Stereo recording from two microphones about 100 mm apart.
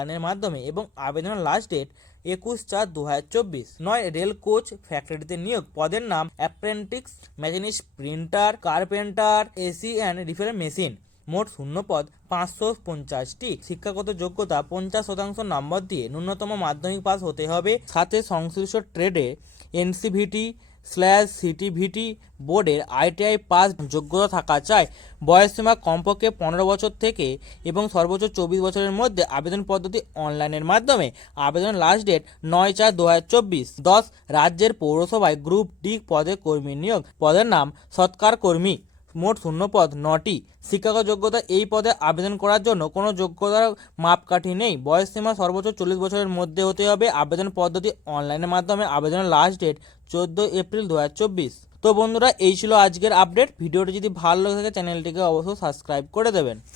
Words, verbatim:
অনলাইনের মাধ্যমে এবং আবেদনের লাস্ট ডেট একুশ চার দু হাজার চব্বিশ। নয় রেল কোচ ফ্যাক্টরিতে নিয়োগ, পদের নাম apprentice machinist, printer, carpenter, AC and refill machine. মোট শূন্য পদ পাঁচশো পঞ্চাশটি। শিক্ষাগত যোগ্যতা পঞ্চাশ শতাংশ নম্বর দিয়ে ন্যূনতম মাধ্যমিক পাস হতে হবে। সাথে সংশ্লিষ্ট ট্রেডে এনসিভিটি স্ল্যাশ সিটিভিটি বোর্ডের আইটিআই পাস যোগ্যতা থাকা চাই। বয়সসীমা কমপক্ষে পনেরো বছর থেকে এবং সর্বোচ্চ চব্বিশ বছরের মধ্যে। আবেদন পদ্ধতি অনলাইনের মাধ্যমে। আবেদন লাস্ট ডেট নয় চার দু হাজার চব্বিশ। দশ রাজ্যের পৌরসভায় গ্রুপ ডি পদে কর্মী নিয়োগ, পদের নাম সৎকার কর্মী। মোট শূন্য পদ নটি। শিক্ষাগত যোগ্যতা, এই পদে আবেদন করার জন্য কোনো যোগ্যতার মাপকাঠি নেই। বয়সসীমা সর্বোচ্চ চল্লিশ বছরের মধ্যে হতে হবে। আবেদন পদ্ধতি অনলাইনের মাধ্যমে। আবেদনের লাস্ট ডেট চোদ্দোই এপ্রিল দু হাজার চব্বিশ। তো বন্ধুরা, এই ছিল আজকের আপডেট। ভিডিওটি যদি ভালো লাগে থাকে চ্যানেলটিকে অবশ্যই সাবস্ক্রাইব করে দেবেন।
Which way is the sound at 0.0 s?
40° left (ahead or behind).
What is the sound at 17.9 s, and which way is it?
Speech, 50° left (ahead or behind).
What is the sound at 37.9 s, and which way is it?
Speech, 50° left (ahead or behind).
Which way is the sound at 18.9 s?
50° left (ahead or behind).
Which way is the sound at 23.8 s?
35° left (ahead or behind).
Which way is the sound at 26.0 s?
50° left (ahead or behind).